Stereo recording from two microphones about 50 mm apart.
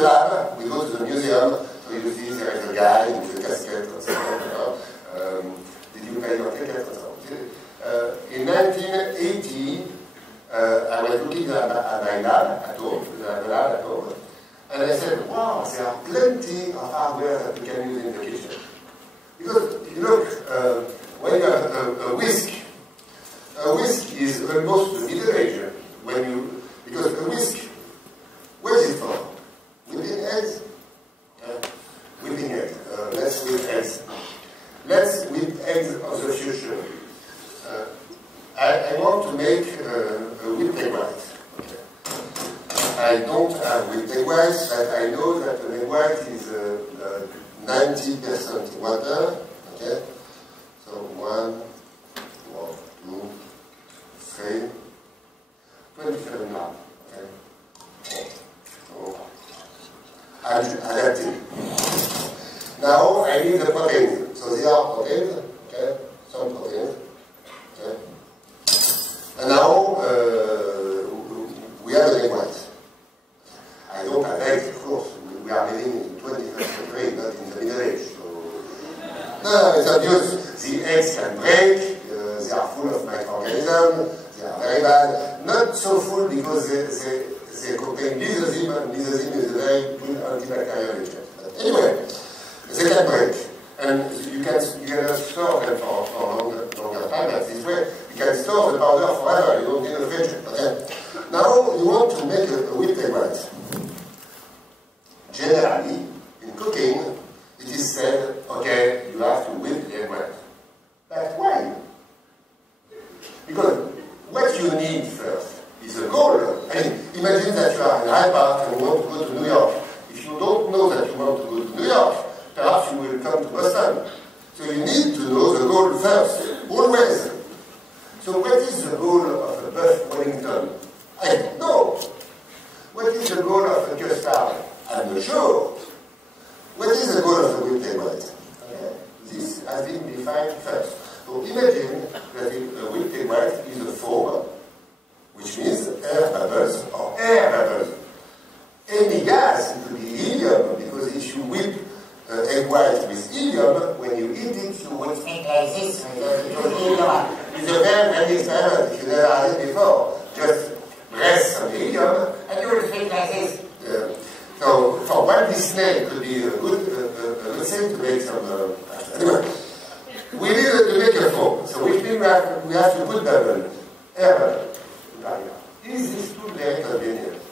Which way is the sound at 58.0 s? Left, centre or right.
Centre.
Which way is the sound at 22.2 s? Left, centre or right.
Centre.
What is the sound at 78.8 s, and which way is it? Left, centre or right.
Chuckle, centre.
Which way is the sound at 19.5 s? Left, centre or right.
Centre.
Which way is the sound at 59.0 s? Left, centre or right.
Centre.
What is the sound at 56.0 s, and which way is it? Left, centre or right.
A man's voice, centre.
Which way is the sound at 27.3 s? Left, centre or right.
Centre.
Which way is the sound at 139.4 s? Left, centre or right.
Centre.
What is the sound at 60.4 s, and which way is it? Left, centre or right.
A man's voice, centre.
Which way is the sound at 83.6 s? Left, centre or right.
Centre.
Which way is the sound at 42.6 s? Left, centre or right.
Centre.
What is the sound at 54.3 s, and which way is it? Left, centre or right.
A man's voice, centre.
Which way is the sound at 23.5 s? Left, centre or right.
Centre.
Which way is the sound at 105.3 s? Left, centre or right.
Centre.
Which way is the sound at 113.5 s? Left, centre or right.
Centre.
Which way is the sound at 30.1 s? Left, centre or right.
Centre.